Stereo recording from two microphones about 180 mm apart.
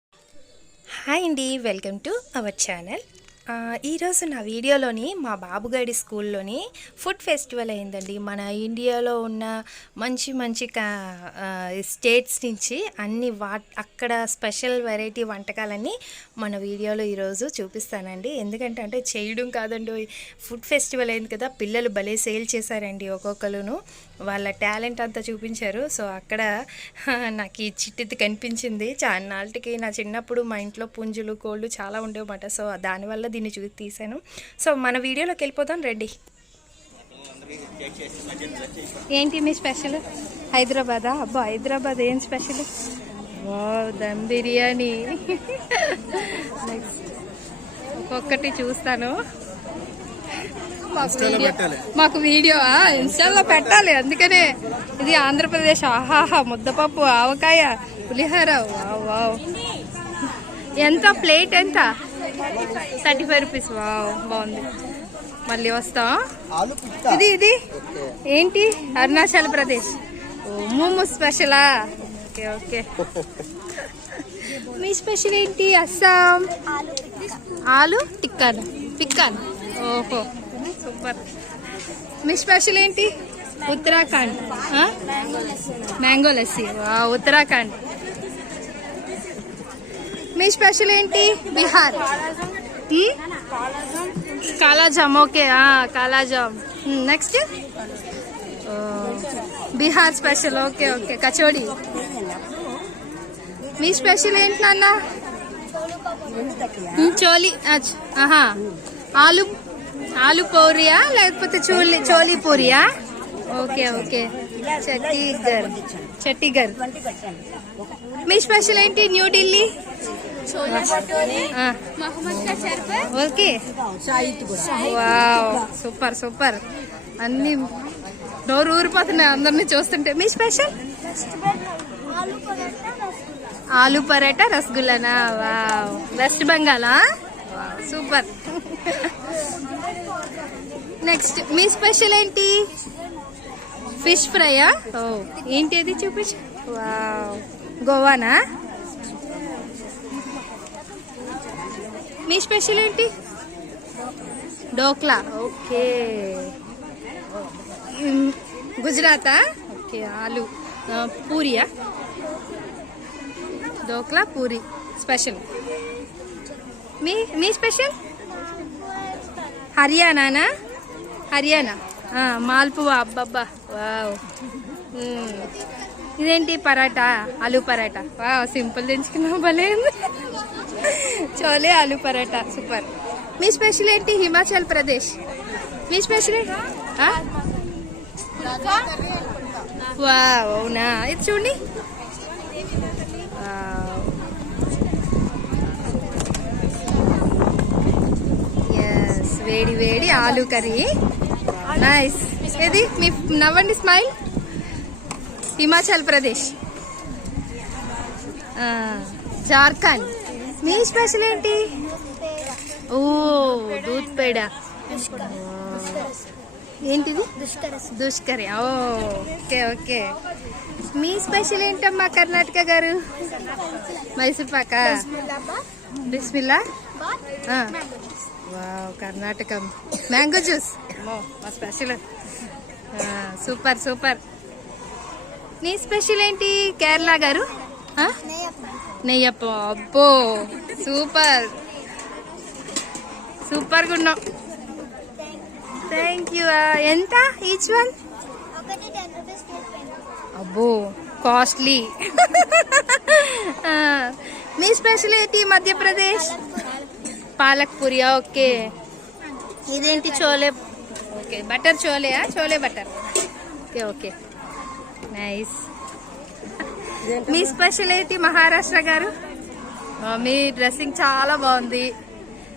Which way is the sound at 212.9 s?
15° right (ahead or behind).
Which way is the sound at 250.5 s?
15° right (ahead or behind).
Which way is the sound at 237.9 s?
20° right (ahead or behind).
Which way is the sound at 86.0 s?
55° right (ahead or behind).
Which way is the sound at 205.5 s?
15° right (ahead or behind).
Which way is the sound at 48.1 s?
5° right (ahead or behind).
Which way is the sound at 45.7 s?
5° right (ahead or behind).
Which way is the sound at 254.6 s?
20° right (ahead or behind).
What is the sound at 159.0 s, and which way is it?
Speech, 25° right (ahead or behind).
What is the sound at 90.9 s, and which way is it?
Speech, 25° right (ahead or behind).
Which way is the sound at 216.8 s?
20° right (ahead or behind).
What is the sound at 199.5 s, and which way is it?
A woman's voice, 10° right (ahead or behind).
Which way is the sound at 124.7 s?
Centre (ahead or behind).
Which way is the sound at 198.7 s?
20° right (ahead or behind).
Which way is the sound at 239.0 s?
25° right (ahead or behind).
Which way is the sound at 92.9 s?
45° right (ahead or behind).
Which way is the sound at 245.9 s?
10° right (ahead or behind).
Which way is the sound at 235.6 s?
5° right (ahead or behind).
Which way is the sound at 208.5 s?
25° right (ahead or behind).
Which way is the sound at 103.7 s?
25° right (ahead or behind).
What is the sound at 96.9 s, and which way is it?
A woman's voice, 15° right (ahead or behind).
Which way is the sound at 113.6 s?
10° right (ahead or behind).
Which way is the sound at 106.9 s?
30° right (ahead or behind).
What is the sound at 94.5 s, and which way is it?
A woman's voice, 35° right (ahead or behind).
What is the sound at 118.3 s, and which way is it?
A woman's voice, 15° right (ahead or behind).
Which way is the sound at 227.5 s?
15° right (ahead or behind).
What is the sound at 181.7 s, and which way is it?
A woman's voice, 10° right (ahead or behind).